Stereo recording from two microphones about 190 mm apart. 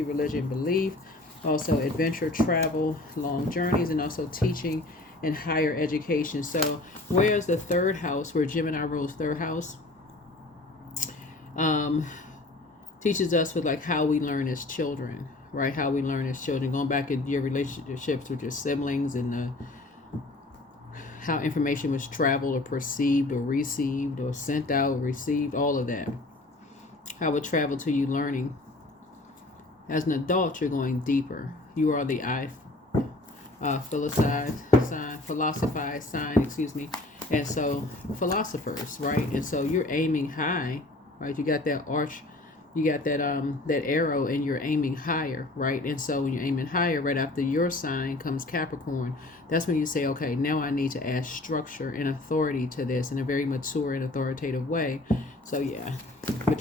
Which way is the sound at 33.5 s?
40° left (ahead or behind).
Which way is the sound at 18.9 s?
45° left (ahead or behind).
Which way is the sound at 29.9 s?
45° left (ahead or behind).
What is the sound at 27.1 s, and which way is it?
Speech, 40° left (ahead or behind).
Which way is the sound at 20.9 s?
45° left (ahead or behind).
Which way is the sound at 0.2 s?
45° left (ahead or behind).